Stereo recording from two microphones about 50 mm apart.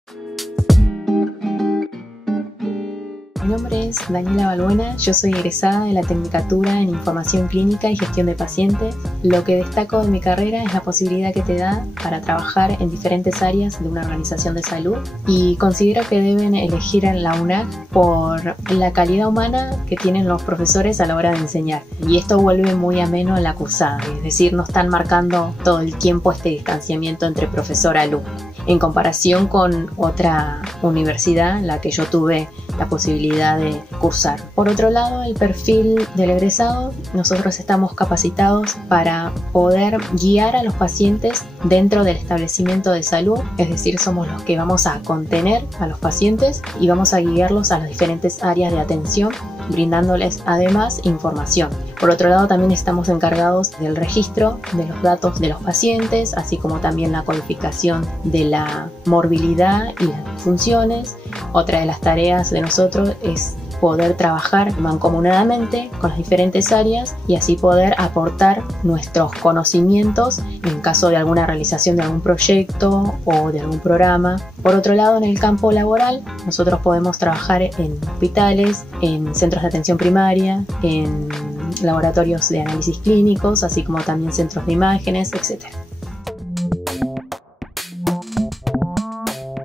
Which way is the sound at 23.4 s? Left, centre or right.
Left.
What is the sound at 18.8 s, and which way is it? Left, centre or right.
Speech, left.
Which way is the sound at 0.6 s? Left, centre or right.
Centre.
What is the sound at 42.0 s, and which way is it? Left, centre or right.
Speech, centre.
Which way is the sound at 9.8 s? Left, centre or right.
Centre.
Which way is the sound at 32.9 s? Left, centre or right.
Centre.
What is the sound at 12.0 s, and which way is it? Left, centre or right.
Speech, centre.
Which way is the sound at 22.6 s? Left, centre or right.
Centre.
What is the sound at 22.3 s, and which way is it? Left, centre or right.
Speech, left.